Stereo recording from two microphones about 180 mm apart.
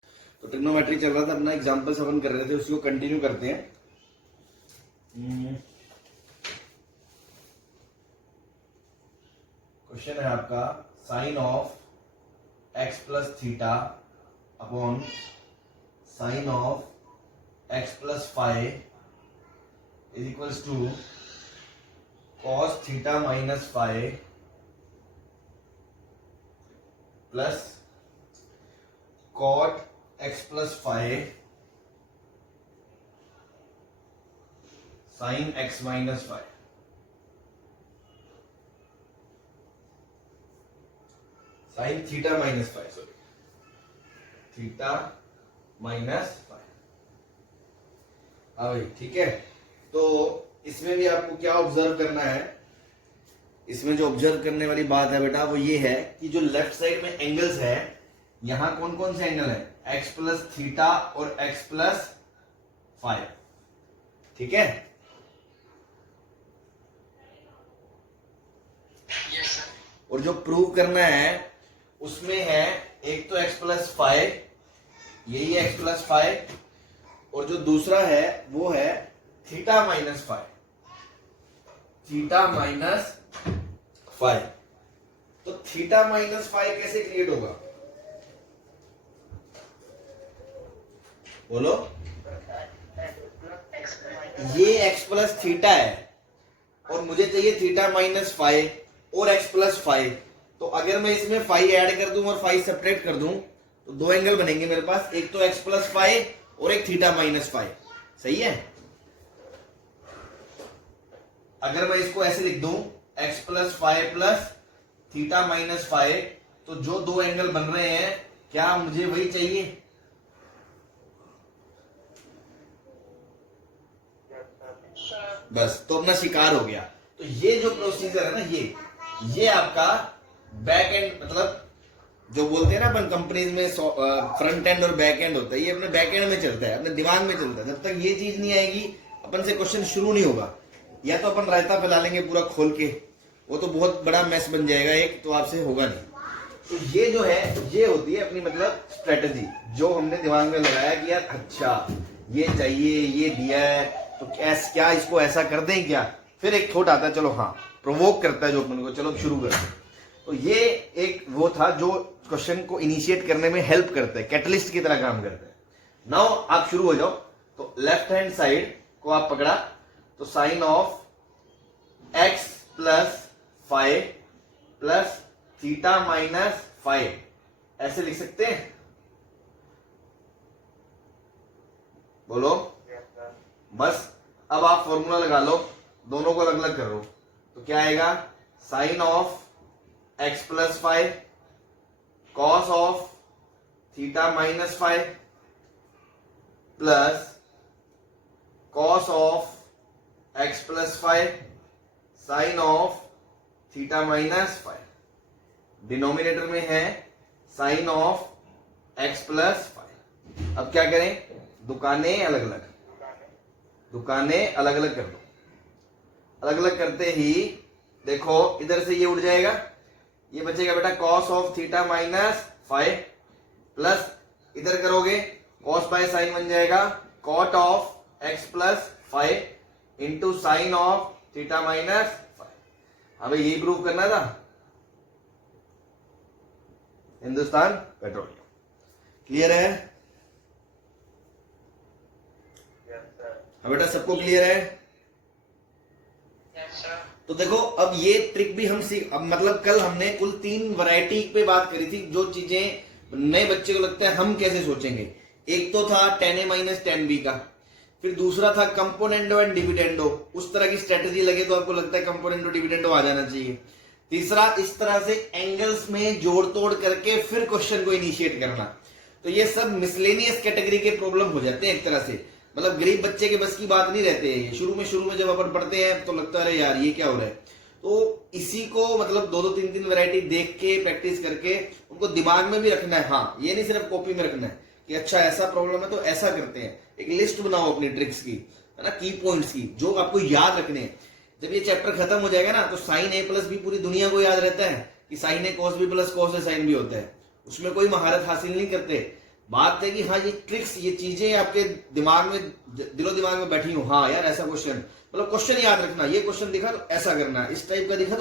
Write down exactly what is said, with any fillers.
तो ट्रिग्नोमेट्री चल रहा था अपना, एग्जाम्पल्स अपन कर रहे थे, उसको कंटिन्यू करते हैं। क्वेश्चन है आपका sign of x plus theta upon sine of x plus five is equals to cos theta minus five plus cot x plus five sine x minus five. Sine theta minus five sorry theta minus five. हाँ भाई ठीक है। तो इसमें भी आपको क्या observe करना है, इसमें जो ऑब्जर्व करने वाली बात है बेटा वो ये है कि जो लेफ्ट साइड में एंगल्स है, यहां कौन कौन से एंगल है, x प्लस थीटा और x प्लस फाइव। ठीक है yes, और जो प्रूव करना है उसमें है एक तो x प्लस फाइव, यही है x प्लस फाइव, और जो दूसरा है वो है theta minus five, theta minus five. तो थीटा माइनस फाइव कैसे क्रिएट होगा बोलो? ये x प्लस थीटा है और मुझे चाहिए थीटा माइनस फाइव और x प्लस फाइव। तो अगर मैं इसमें फाइव ऐड कर दूं और फाइव सेपरेट कर दूं तो दो एंगल बनेंगे मेरे पास, एक तो x प्लस फाइव और एक थीटा माइनस फाइव। सही है। अगर मैं इसको ऐसे लिख दूं x plus five plus theta minus five, तो जो दो एंगल बन रहे हैं क्या मुझे वही चाहिए? बस, तो अपना शिकार हो गया। तो ये जो प्रोसीजर है ना, ये ये आपका बैक एंड, मतलब जो बोलते हैं ना अपन कंपनीज में फ्रंट एंड और बैक एंड होता है, ये अपने बैक एंड में चलता है, अपने दिमाग में चलता है। जब तक ये चीज नहीं आएगी अपन से क्वेश्चन शुरू नहीं होगा। या तो अपन रायता फैला लेंगे पूरा खोल के, वो तो बहुत बड़ा मैस बन जाएगा एक, तो आपसे होगा नहीं। तो ये जो है ये होती है अपनी मतलब स्ट्रेटेजी, जो हमने दिमाग में लगाया कि यार अच्छा ये चाहिए, ये दिया है, तो क्या इसको ऐसा कर दें क्या? फिर एक थॉट आता है, चलो हाँ प्रोवोक करता है जो अपन को, चलो शुरू करते हैं। तो ये एक वो था जो क्वेश्चन को इनिशिएट करने में हेल्प करता है, कैटलिस्ट की तरह काम करता है। नाउ आप शुरू हो जाओ। तो लेफ्ट हैंड साइड को आप पकड़ा, तो sign of x plus five plus theta minus five, ऐसे लिख सकते हैं? बोलो। बस अब आप फॉर्मूला लगा लो, दोनों को अलग अलग करो तो क्या आएगा, sign of x plus five cos of theta minus five plus cos of x plus five sine of theta minus five. Denominator में है sign of x plus five. अब क्या करें, दुकानें अलग अलग, दुकानें अलग अलग कर दो। अलग अलग करते ही देखो इधर से ये उड़ जाएगा, ये बचेगा बेटा cos of theta minus five plus इधर करोगे कॉस बाय साइन बन जाएगा cot of x plus five into sine of theta minus five. हमें यही प्रूव करना था। हिंदुस्तान पेट्रोलियम। क्लियर है? बेटा सबको क्लियर है? yes, तो देखो अब ये ट्रिक भी हम सीख, अब मतलब कल हमने कुल तीन वैरायटी पे बात करी थी, जो चीजें नए बच्चे को लगता है हम कैसे सोचेंगे। एक तो था टेन ए माइनस टेन बी का, फिर दूसरा था कंपोनेंडो एंड डिविडेंडो। उस तरह की स्ट्रेटेजी लगे तो आपको लगता है कंपोनेंडो डिविडेंडो आ जाना चाहिए। तीसरा इस तरह से एंगल्स में जोड़ तोड़ करके फिर क्वेश्चन को इनिशिएट करना। तो ये सब मिसलेनियस कैटेगरी के प्रॉब्लम हो जाते हैं एक तरह से, मतलब गरीब बच्चे के बस की बात नहीं रहते हैं। शुरू में शुरू में जब अपन पढ़ते हैं तो लगता है यार ये क्या हो रहा है। तो इसी को मतलब दो दो तीन तीन वैरायटी देख के प्रैक्टिस करके उनको दिमाग में भी रखना है। हाँ, ये नहीं सिर्फ कॉपी में रखना है कि अच्छा ऐसा प्रॉब्लम है तो ऐसा करते हैं। एक लिस्ट बनाओ अपनी ट्रिक्स की, है ना, की पॉइंट्स की, जो आपको याद रखने हैं। जब ये चैप्टर खत्म हो जाएगा ना तो साइन ए प्लस बी पूरी दुनिया को याद रहता है कि sign A cos B plus cos A sine B होता है। उसमें कोई महारत हासिल नहीं करते। बात है कि हाँ ये ट्रिक्स, ये चीजें आपके दिमाग में, दिलो दिमाग में बैठी हो। हाँ यार ऐसा क्वेश्चन, मतलब क्वेश्चन याद रखना, ये क्वेश्चन दिखा तो ऐसा करना, इस टाइप का दिखा तो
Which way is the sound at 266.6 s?
25° right (ahead or behind).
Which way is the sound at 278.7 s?
35° right (ahead or behind).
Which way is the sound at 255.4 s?
45° right (ahead or behind).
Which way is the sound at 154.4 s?
15° right (ahead or behind).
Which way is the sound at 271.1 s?
35° right (ahead or behind).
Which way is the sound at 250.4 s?
35° right (ahead or behind).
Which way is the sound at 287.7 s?
35° right (ahead or behind).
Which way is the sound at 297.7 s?
40° right (ahead or behind).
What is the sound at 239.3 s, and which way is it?
Speech, 45° right (ahead or behind).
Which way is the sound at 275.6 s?
35° right (ahead or behind).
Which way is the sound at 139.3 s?
45° right (ahead or behind).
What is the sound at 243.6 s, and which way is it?
A man's voice, 45° right (ahead or behind).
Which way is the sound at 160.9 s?
Centre (ahead or behind).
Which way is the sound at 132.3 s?
45° right (ahead or behind).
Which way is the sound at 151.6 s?
5° right (ahead or behind).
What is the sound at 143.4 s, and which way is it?
A man's voice, 45° right (ahead or behind).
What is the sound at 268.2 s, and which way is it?
A man's voice, 35° right (ahead or behind).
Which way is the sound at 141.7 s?
45° right (ahead or behind).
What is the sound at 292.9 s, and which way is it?
A man's voice, 35° right (ahead or behind).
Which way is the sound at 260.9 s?
30° right (ahead or behind).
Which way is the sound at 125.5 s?
50° right (ahead or behind).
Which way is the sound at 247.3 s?
45° right (ahead or behind).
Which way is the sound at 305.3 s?
35° right (ahead or behind).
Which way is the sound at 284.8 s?
35° right (ahead or behind).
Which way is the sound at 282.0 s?
30° right (ahead or behind).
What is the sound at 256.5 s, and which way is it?
A man's voice, 30° right (ahead or behind).